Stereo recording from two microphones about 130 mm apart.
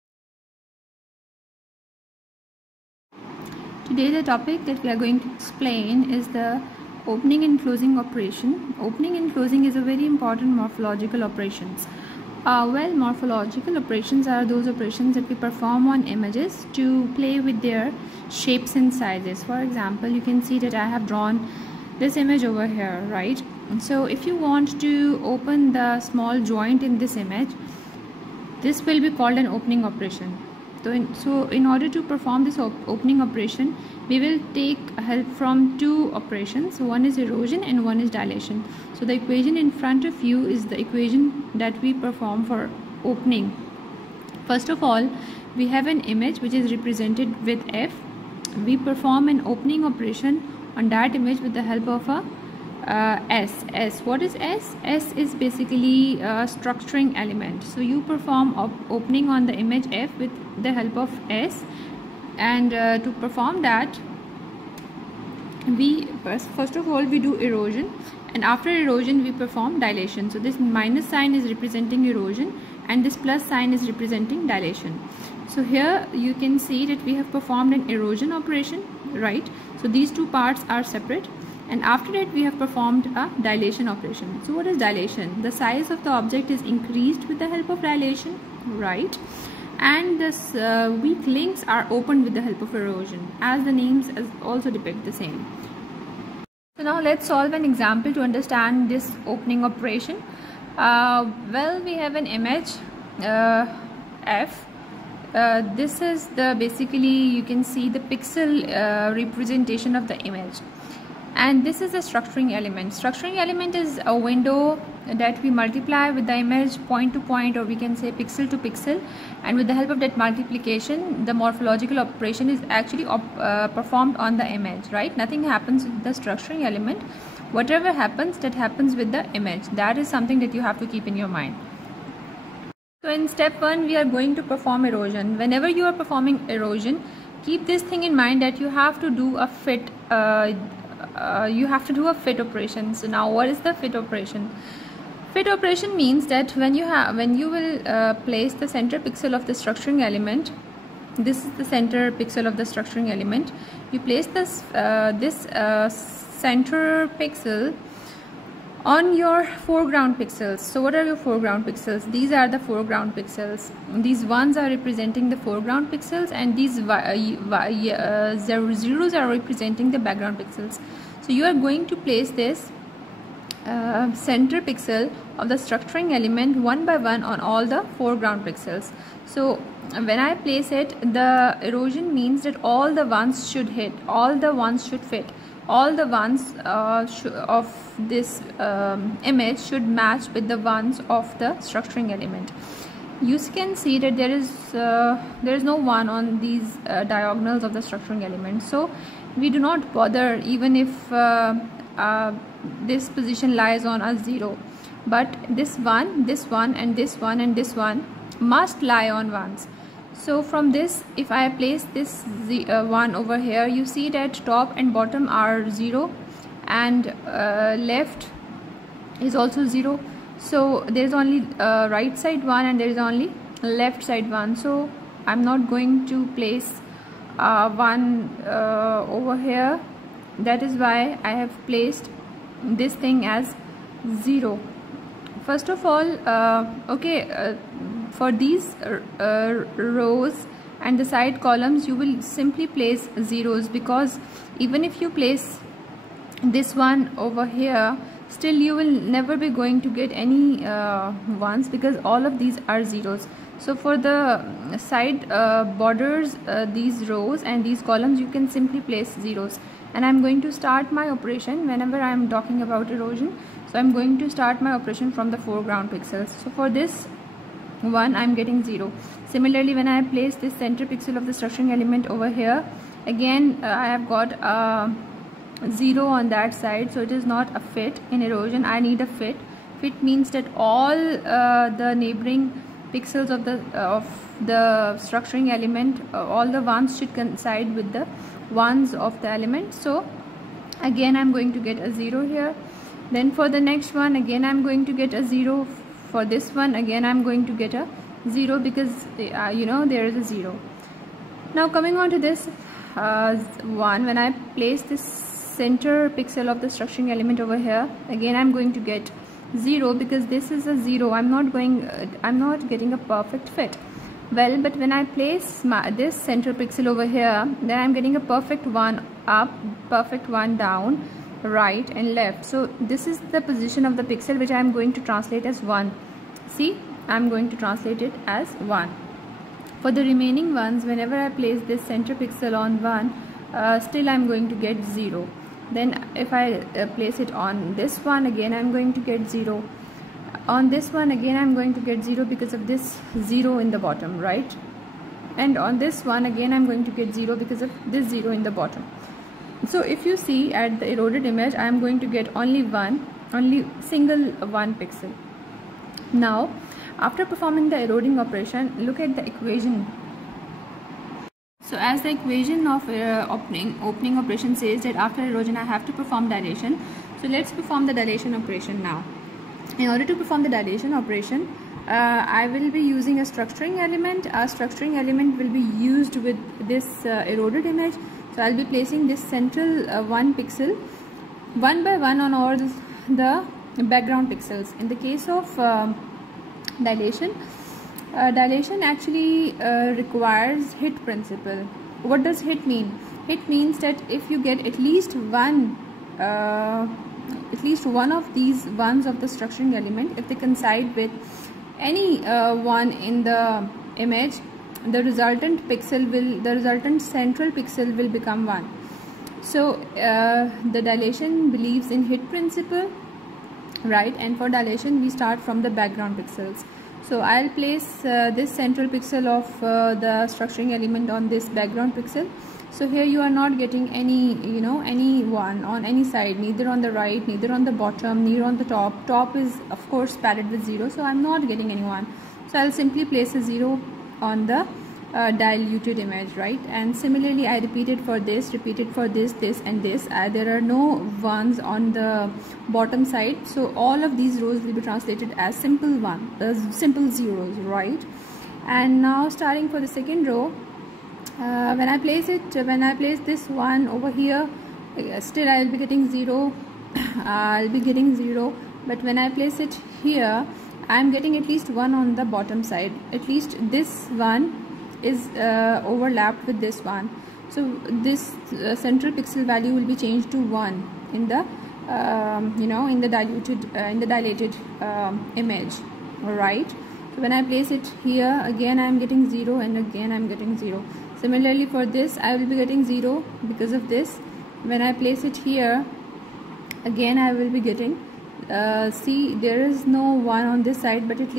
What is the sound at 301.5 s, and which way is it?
A woman's voice, 15° right (ahead or behind).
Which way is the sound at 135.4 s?
Centre (ahead or behind).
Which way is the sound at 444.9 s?
25° right (ahead or behind).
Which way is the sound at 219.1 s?
5° right (ahead or behind).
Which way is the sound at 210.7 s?
Centre (ahead or behind).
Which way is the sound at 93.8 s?
15° right (ahead or behind).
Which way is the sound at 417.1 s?
20° right (ahead or behind).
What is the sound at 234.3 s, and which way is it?
A woman's voice, 5° right (ahead or behind).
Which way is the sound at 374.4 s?
20° right (ahead or behind).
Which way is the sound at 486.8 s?
20° right (ahead or behind).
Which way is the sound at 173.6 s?
Centre (ahead or behind).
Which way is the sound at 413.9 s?
25° right (ahead or behind).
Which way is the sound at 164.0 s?
Centre (ahead or behind).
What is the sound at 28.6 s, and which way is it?
A woman's voice, 5° right (ahead or behind).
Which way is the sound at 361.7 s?
5° right (ahead or behind).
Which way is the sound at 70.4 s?
10° right (ahead or behind).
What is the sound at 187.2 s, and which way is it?
A woman's voice, centre (ahead or behind).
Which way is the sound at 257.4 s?
10° right (ahead or behind).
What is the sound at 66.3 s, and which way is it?
Speech, 20° left (ahead or behind).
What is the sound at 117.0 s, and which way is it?
A woman's voice, centre (ahead or behind).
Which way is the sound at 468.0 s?
25° right (ahead or behind).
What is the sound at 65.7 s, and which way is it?
Speech, 5° left (ahead or behind).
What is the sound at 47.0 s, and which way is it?
A woman's voice, 5° left (ahead or behind).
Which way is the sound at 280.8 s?
5° right (ahead or behind).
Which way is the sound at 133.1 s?
10° right (ahead or behind).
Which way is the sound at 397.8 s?
20° right (ahead or behind).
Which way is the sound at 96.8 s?
5° right (ahead or behind).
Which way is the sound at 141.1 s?
10° right (ahead or behind).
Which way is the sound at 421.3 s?
25° right (ahead or behind).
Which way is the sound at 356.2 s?
15° right (ahead or behind).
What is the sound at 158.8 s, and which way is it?
A woman's voice, centre (ahead or behind).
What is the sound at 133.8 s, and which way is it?
A woman's voice, centre (ahead or behind).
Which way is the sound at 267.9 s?
10° right (ahead or behind).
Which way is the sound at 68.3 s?
Centre (ahead or behind).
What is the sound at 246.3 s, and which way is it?
A woman's voice, 5° right (ahead or behind).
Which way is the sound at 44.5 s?
5° left (ahead or behind).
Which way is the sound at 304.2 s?
15° right (ahead or behind).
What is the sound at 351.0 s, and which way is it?
A woman's voice, 15° right (ahead or behind).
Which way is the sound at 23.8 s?
Centre (ahead or behind).